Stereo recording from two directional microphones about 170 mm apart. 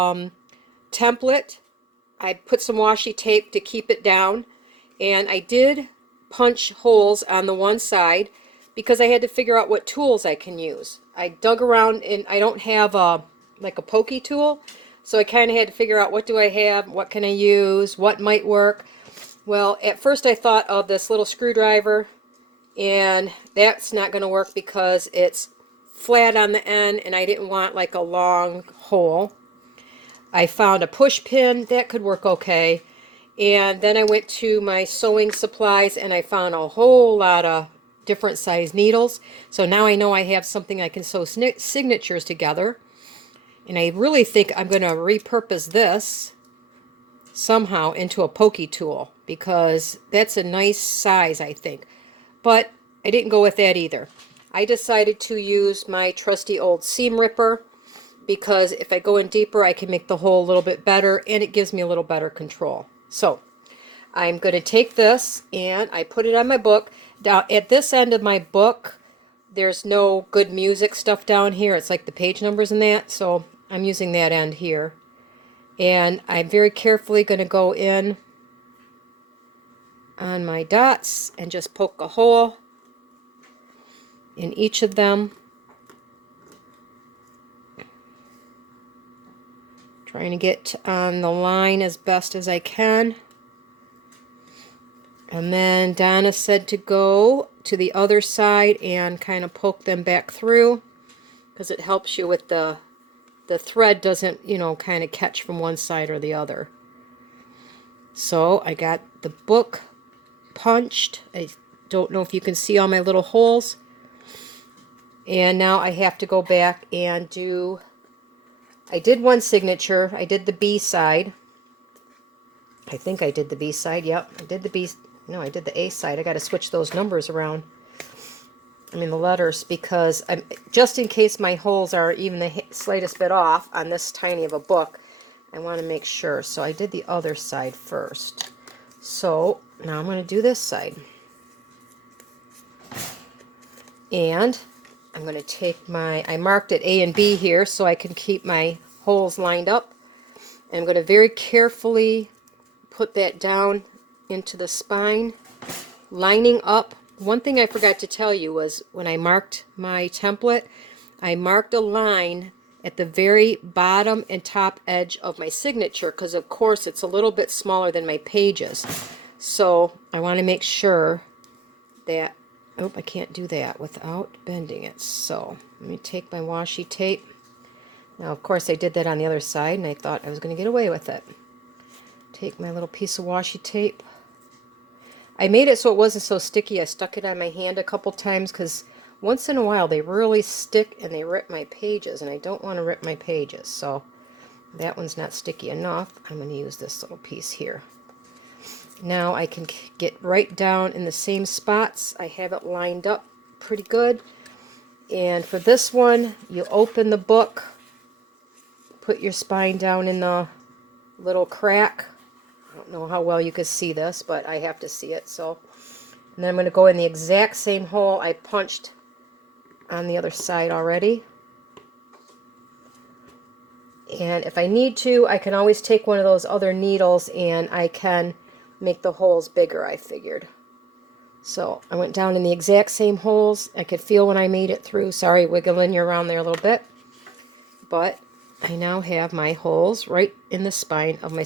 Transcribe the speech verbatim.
um, template. I put some washi tape to keep it down, and I did punch holes on the one side because I had to figure out what tools I can use. I dug around, and I don't have a like a pokey tool, so I kind of had to figure out what do I have, what can I use, what might work. Well, at first I thought of this little screwdriver, and that's not going to work because it's flat on the end, and I didn't want like a long hole. I found a push pin that could work okay, and then I went to my sewing supplies and I found a whole lot of different size needles. So now I know I have something I can sew signatures together, and I really think I'm going to repurpose this somehow into a pokey tool because that's a nice size, I think. But I didn't go with that either. I decided to use my trusty old seam ripper because if I go in deeper I can make the hole a little bit better, and it gives me a little better control. So I'm going to take this and I put it on my book. Down at this end of my book there's no good music stuff down here. It's like the page numbers and that, so I'm using that end here. And I'm very carefully going to go in on my dots and just poke a hole in each of them. Trying to get on the line as best as I can. And then Donna said to go to the other side and kind of poke them back through because it helps you with the the thread doesn't, you know, kind of catch from one side or the other. So I got the book punched. I don't know if you can see all my little holes. And now I have to go back and do, I did one signature. I did the B side. I think I did the B side. Yep, I did the B. No, I did the A side. I got to switch those numbers around. I mean the letters, because I'm just in case my holes are even the slightest bit off on this tiny of a book, I want to make sure. So I did the other side first. So now I'm going to do this side. And I'm going to take my, I marked it A and B here so I can keep my holes lined up. And I'm going to very carefully put that down into the spine, lining up. One thing I forgot to tell you was when I marked my template, I marked a line at the very bottom and top edge of my signature because of course it's a little bit smaller than my pages. So I want to make sure that, oh, I can't do that without bending it. So let me take my washi tape. Now of course I did that on the other side and I thought I was going to get away with it. Take my little piece of washi tape. I made it so it wasn't so sticky. I stuck it on my hand a couple times because once in a while they really stick and they rip my pages, and I don't want to rip my pages. So that one's not sticky enough. I'm going to use this little piece here. Now I can get right down in the same spots. I have it lined up pretty good. And for this one, you open the book, put your spine down in the little crack. I don't know how well you can see this, but I have to see it. So, and then I'm going to go in the exact same hole I punched on the other side already. And if I need to, I can always take one of those other needles and I can make the holes bigger, I figured. So I went down in the exact same holes. I could feel when I made it through. Sorry, wiggling you around there a little bit. But I now have my holes right in the spine of my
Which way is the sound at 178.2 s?
25° right (ahead or behind).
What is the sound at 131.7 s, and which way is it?
Speech, 20° right (ahead or behind).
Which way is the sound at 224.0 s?
20° right (ahead or behind).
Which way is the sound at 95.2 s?
30° right (ahead or behind).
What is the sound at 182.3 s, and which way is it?
A woman's voice, 25° right (ahead or behind).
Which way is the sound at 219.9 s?
15° right (ahead or behind).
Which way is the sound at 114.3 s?
25° right (ahead or behind).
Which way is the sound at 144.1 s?
20° right (ahead or behind).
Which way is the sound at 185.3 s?
25° right (ahead or behind).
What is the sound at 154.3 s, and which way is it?
Speech, 25° right (ahead or behind).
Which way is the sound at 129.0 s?
20° right (ahead or behind).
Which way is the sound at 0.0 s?
25° right (ahead or behind).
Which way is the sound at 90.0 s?
30° right (ahead or behind).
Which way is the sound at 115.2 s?
30° right (ahead or behind).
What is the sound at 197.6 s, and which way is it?
Speech, 25° right (ahead or behind).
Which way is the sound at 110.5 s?
30° right (ahead or behind).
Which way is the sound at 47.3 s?
30° right (ahead or behind).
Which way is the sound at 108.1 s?
30° right (ahead or behind).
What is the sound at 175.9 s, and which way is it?
A woman's voice, 25° right (ahead or behind).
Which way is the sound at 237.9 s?
25° right (ahead or behind).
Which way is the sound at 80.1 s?
25° right (ahead or behind).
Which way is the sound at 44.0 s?
35° right (ahead or behind).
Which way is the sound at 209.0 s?
25° right (ahead or behind).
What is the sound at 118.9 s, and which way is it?
Speech, 20° right (ahead or behind).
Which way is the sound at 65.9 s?
25° right (ahead or behind).